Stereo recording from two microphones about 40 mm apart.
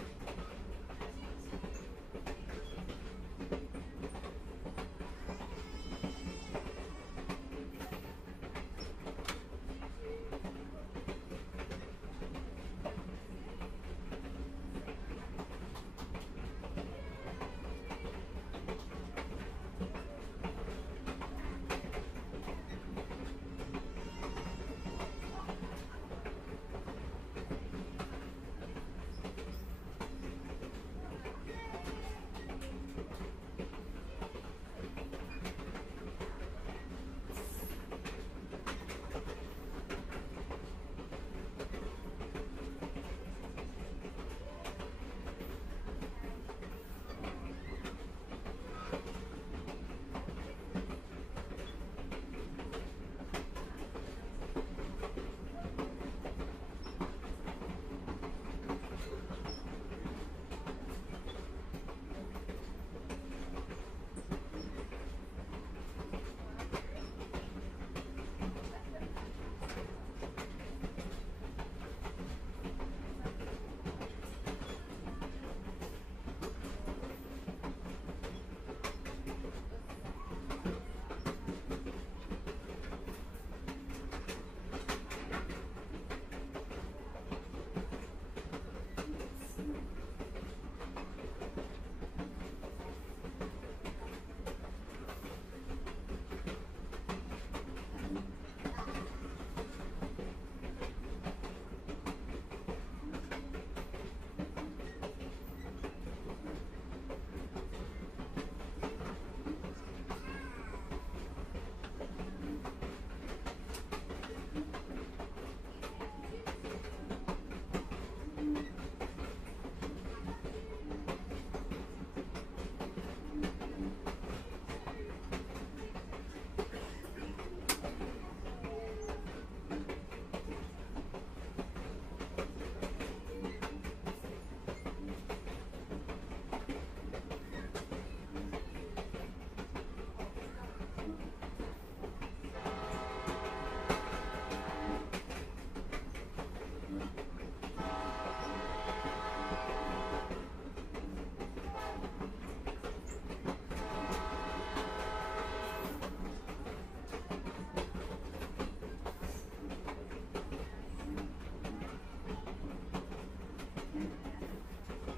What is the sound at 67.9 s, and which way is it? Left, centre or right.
Train, centre.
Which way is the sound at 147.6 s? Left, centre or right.
Centre.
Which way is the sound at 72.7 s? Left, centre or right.
Centre.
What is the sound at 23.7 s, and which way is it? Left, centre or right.
Train, centre.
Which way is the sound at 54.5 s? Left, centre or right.
Centre.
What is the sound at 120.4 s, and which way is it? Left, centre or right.
Train, centre.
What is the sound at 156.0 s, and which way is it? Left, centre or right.
Music, centre.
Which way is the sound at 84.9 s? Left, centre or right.
Centre.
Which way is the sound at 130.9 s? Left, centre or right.
Left.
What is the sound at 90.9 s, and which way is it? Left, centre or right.
Train, centre.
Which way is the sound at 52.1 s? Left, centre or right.
Centre.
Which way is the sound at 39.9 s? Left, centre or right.
Centre.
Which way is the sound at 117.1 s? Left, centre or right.
Centre.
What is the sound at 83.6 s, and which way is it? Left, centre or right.
Train, centre.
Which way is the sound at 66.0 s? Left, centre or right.
Centre.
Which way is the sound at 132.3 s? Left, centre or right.
Centre.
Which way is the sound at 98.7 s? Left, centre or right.
Centre.